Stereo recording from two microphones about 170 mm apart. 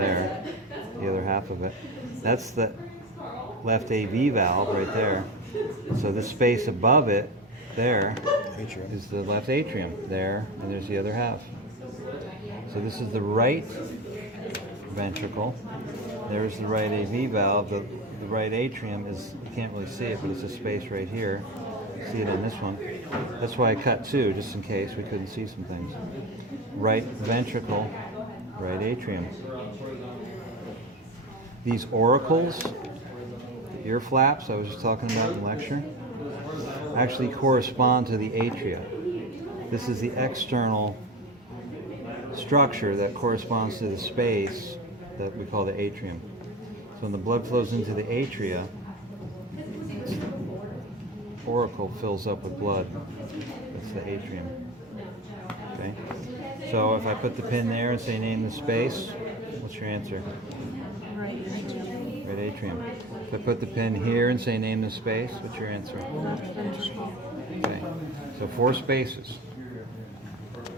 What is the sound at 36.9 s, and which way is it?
Speech, 55° right (ahead or behind).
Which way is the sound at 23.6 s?
60° right (ahead or behind).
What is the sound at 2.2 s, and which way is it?
A man's voice, 45° right (ahead or behind).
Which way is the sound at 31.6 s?
55° right (ahead or behind).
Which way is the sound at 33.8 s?
55° right (ahead or behind).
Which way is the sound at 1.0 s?
55° right (ahead or behind).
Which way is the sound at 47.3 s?
50° right (ahead or behind).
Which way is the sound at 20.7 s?
55° right (ahead or behind).